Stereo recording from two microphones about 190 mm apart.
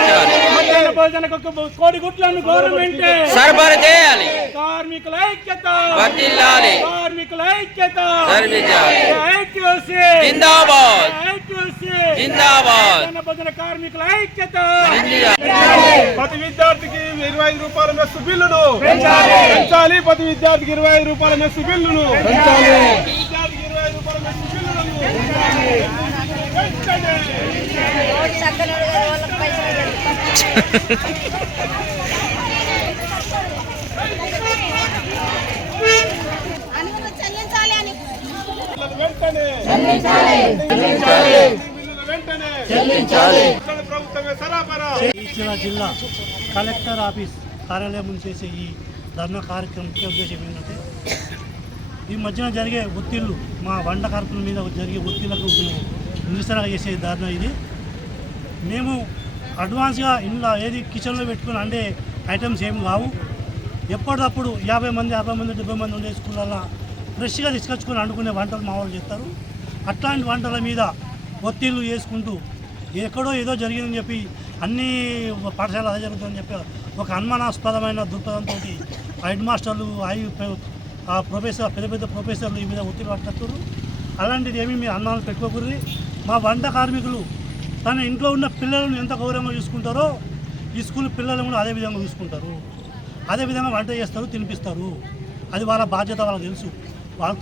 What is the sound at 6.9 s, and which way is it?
A man's voice, 25° right (ahead or behind).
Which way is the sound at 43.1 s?
15° left (ahead or behind).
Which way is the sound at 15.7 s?
5° left (ahead or behind).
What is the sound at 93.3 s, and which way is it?
A man's voice, centre (ahead or behind).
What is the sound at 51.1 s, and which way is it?
Speech, 65° right (ahead or behind).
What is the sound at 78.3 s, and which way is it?
A man's voice, centre (ahead or behind).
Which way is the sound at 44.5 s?
5° right (ahead or behind).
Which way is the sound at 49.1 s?
5° left (ahead or behind).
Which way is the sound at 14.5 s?
65° left (ahead or behind).